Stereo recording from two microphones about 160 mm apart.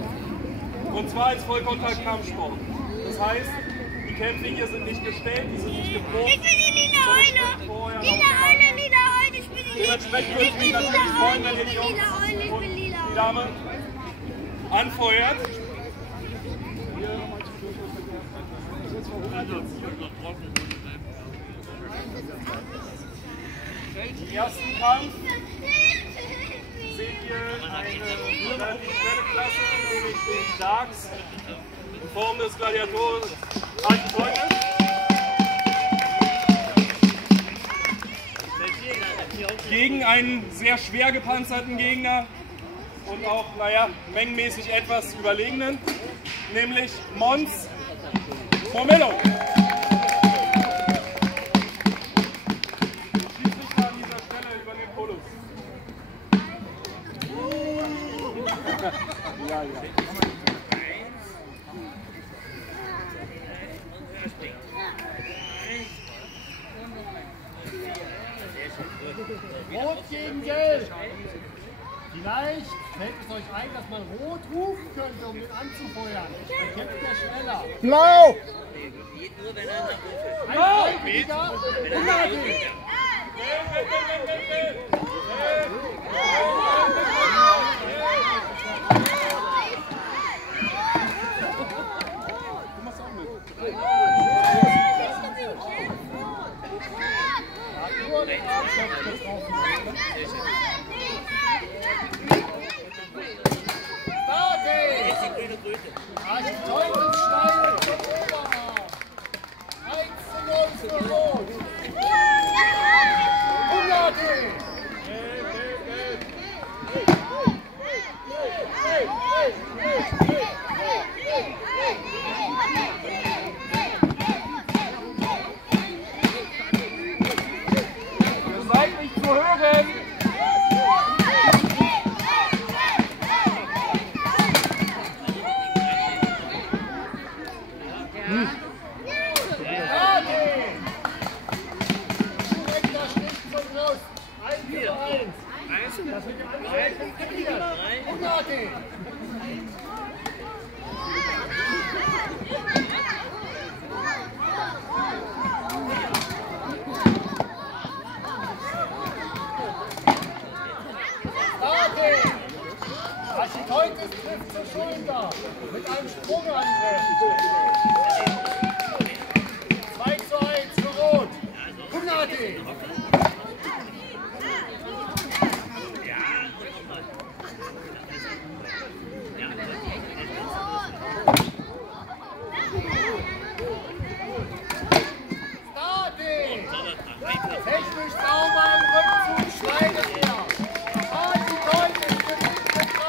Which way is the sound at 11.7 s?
60° left (ahead or behind).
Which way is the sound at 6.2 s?
50° left (ahead or behind).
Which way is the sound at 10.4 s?
55° left (ahead or behind).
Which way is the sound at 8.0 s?
55° left (ahead or behind).